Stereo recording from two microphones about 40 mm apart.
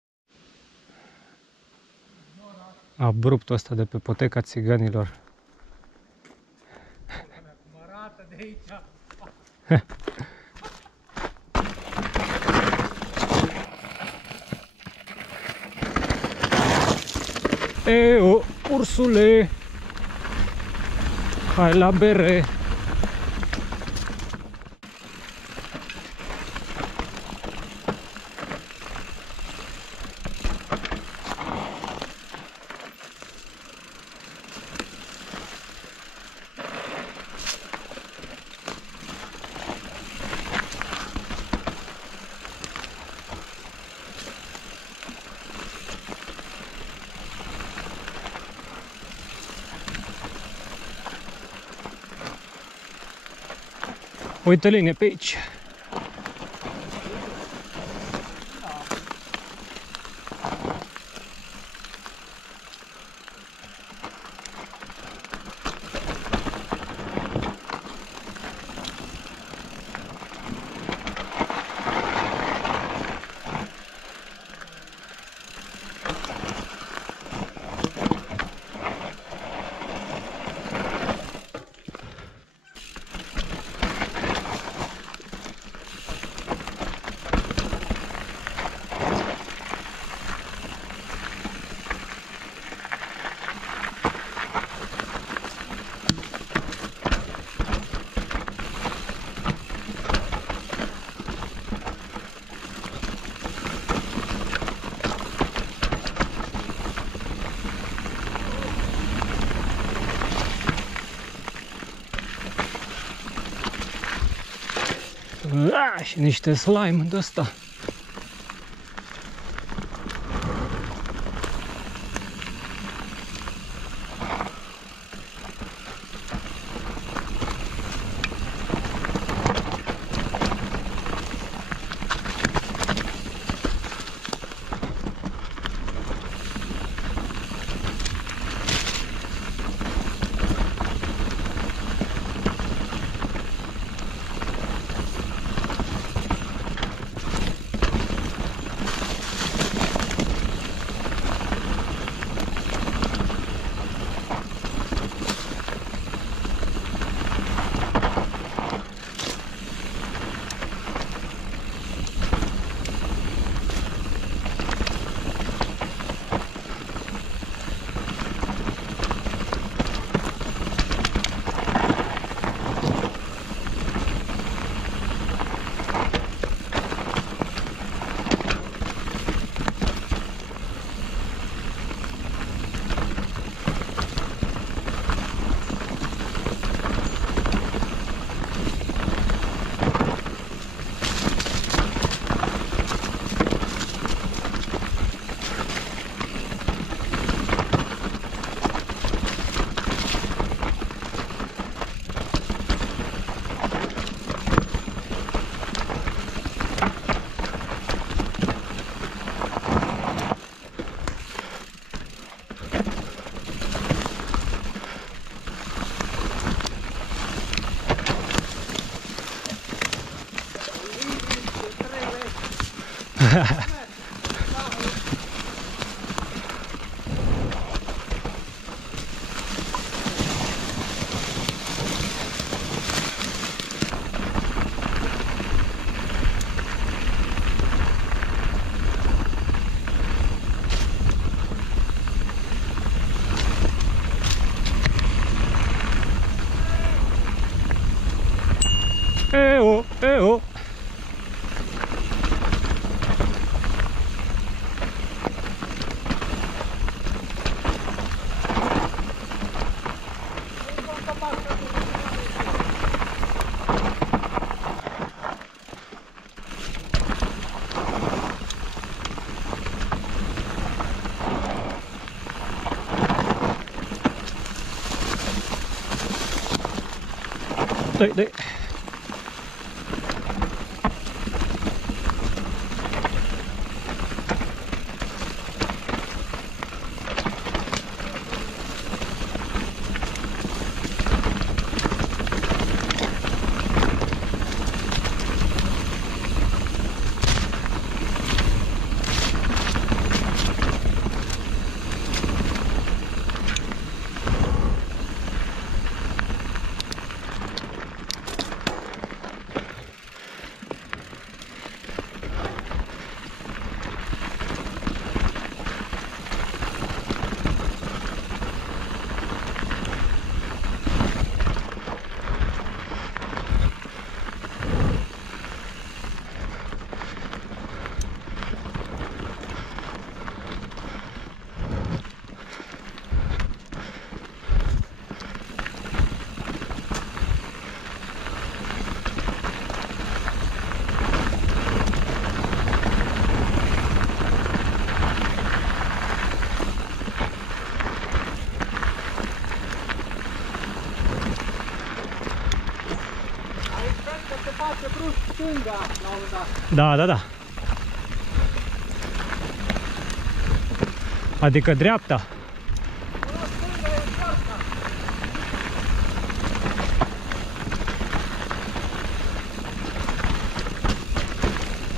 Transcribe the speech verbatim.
Abruptul ăsta de pe poteca țiganilor. Cum arată de aici. Eo, ursule! Hai la bere! Uite linie pe aici. A, și niște slime de ăsta. Eh oh, eh oh. Đấy, đấy. Da, da, da. Adică dreapta.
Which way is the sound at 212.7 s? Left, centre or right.
Centre.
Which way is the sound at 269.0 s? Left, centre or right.
Centre.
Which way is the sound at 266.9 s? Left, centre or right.
Centre.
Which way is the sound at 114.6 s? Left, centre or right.
Left.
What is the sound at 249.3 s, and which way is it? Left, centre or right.
Vehicle, centre.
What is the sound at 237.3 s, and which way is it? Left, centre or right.
Rain on surface, centre.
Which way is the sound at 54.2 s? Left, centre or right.
Centre.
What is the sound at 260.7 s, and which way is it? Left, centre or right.
Vehicle, left.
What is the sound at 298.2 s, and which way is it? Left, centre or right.
Vehicle, left.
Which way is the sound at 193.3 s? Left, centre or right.
Centre.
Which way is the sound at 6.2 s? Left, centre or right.
Centre.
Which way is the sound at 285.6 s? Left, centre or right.
Centre.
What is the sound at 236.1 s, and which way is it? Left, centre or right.
Vehicle, centre.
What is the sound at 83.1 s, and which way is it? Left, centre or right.
Vehicle, centre.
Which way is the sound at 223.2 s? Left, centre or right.
Centre.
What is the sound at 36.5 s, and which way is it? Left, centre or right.
Vehicle, right.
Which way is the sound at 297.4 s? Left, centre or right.
Centre.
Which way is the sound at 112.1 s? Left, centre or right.
Centre.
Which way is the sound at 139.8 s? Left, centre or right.
Centre.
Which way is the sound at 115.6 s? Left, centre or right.
Centre.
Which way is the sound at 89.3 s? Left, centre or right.
Right.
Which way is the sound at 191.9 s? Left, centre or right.
Left.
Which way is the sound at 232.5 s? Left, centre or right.
Centre.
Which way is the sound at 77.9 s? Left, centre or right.
Right.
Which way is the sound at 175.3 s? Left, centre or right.
Centre.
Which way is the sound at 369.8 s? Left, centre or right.
Centre.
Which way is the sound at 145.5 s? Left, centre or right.
Centre.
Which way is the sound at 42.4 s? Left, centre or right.
Centre.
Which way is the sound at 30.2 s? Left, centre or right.
Centre.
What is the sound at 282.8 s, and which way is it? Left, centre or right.
Rain on surface, centre.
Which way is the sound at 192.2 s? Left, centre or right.
Centre.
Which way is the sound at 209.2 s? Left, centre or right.
Centre.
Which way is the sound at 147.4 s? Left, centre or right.
Centre.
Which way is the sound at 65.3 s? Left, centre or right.
Centre.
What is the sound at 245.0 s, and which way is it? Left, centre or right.
Vehicle, centre.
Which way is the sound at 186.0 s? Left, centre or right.
Centre.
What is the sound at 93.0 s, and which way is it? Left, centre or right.
Vehicle, centre.